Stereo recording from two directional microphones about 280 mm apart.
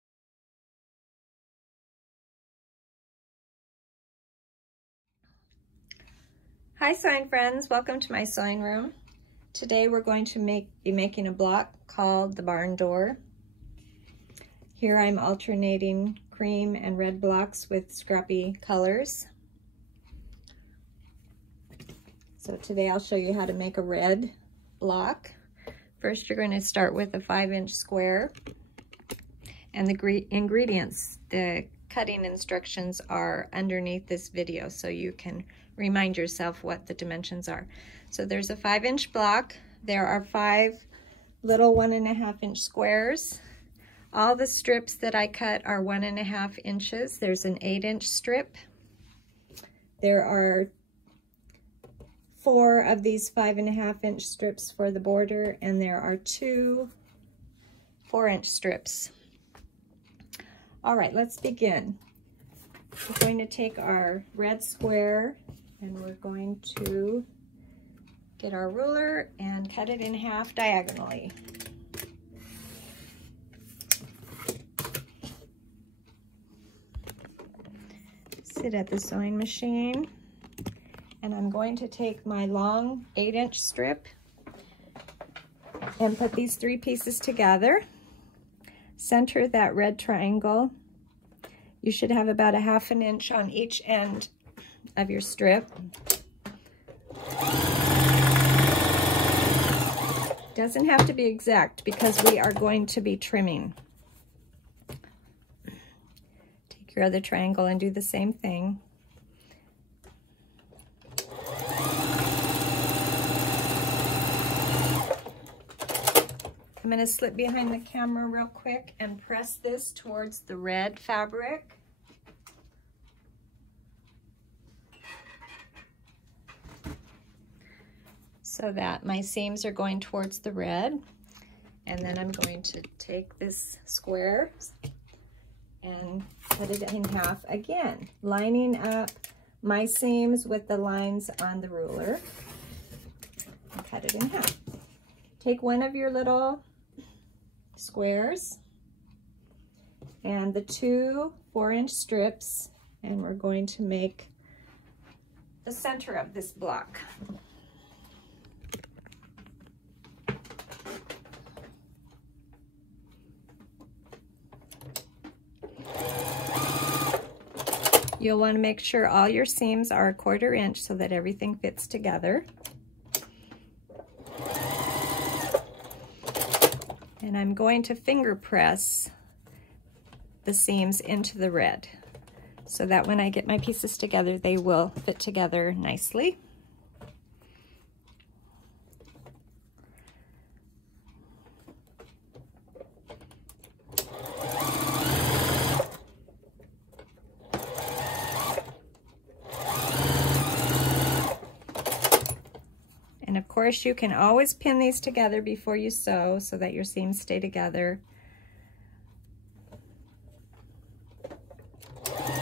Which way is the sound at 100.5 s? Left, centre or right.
Left.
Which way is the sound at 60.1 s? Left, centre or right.
Centre.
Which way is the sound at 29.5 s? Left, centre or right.
Centre.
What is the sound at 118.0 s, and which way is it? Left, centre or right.
Speech, left.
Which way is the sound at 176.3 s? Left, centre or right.
Centre.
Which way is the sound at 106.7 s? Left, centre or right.
Left.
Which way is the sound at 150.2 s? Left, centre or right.
Centre.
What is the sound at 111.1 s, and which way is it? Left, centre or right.
Sewing machine, centre.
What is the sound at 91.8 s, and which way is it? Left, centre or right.
Speech, left.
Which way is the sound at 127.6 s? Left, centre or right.
Centre.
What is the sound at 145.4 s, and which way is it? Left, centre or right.
Speech, centre.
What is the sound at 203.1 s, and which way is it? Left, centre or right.
Speech, left.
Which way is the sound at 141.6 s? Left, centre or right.
Centre.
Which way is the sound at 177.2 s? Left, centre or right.
Left.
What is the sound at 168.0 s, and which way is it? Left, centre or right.
Speech, left.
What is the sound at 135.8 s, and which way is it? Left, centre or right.
A woman's voice, centre.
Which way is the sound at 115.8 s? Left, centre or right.
Left.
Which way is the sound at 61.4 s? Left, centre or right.
Right.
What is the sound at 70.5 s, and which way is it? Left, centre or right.
A woman's voice, centre.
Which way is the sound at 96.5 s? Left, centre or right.
Left.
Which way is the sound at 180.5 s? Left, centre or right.
Left.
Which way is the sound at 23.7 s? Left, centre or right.
Centre.